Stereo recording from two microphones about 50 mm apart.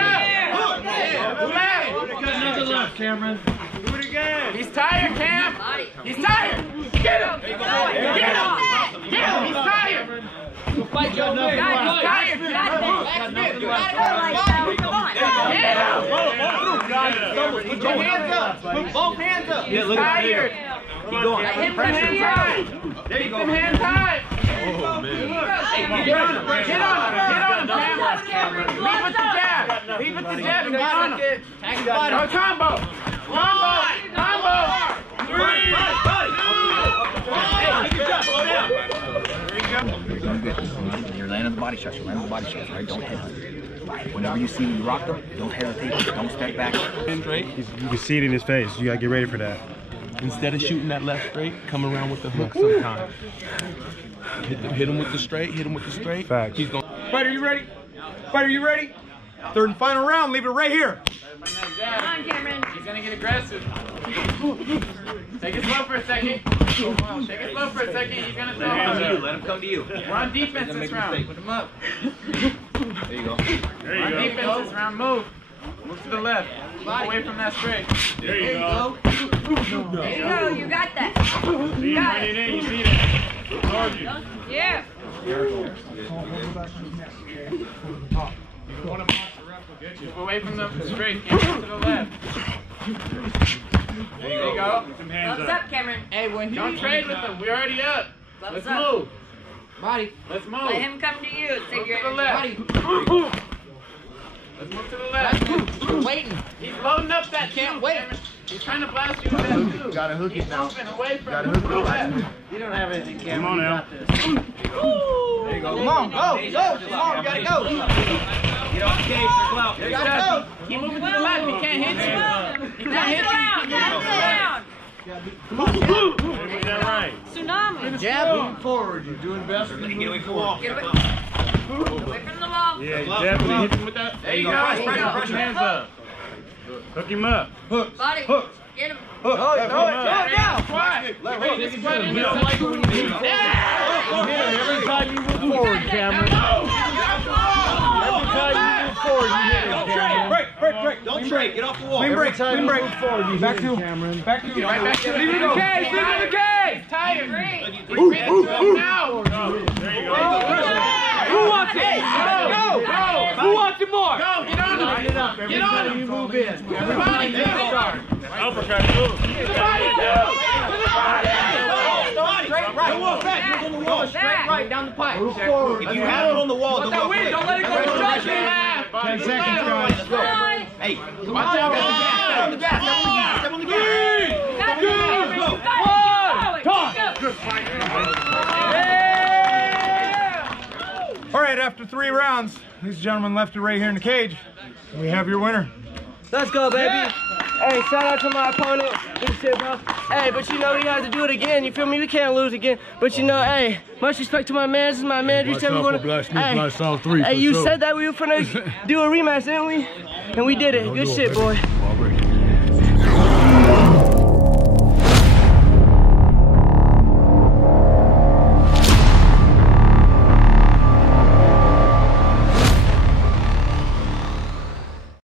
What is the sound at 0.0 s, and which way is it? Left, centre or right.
Chatter, left.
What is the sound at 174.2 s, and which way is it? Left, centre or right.
Speech, left.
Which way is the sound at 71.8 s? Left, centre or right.
Left.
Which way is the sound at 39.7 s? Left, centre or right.
Left.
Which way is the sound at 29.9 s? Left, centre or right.
Left.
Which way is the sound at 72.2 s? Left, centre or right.
Left.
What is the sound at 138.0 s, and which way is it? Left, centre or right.
Speech, left.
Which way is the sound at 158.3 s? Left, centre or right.
Centre.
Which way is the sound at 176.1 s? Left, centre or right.
Left.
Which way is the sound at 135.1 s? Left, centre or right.
Left.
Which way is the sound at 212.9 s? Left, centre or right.
Centre.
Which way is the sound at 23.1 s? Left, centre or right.
Left.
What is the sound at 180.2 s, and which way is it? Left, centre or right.
Chatter, left.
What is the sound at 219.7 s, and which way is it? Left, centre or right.
Music, centre.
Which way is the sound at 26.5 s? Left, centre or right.
Left.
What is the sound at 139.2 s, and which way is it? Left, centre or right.
Speech, left.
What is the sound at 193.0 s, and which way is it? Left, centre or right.
Speech, left.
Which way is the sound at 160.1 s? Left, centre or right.
Left.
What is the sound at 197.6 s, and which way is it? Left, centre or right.
Speech, left.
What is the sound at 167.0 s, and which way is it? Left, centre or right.
Speech, left.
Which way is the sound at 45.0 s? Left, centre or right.
Left.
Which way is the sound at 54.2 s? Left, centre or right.
Left.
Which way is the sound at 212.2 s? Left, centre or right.
Left.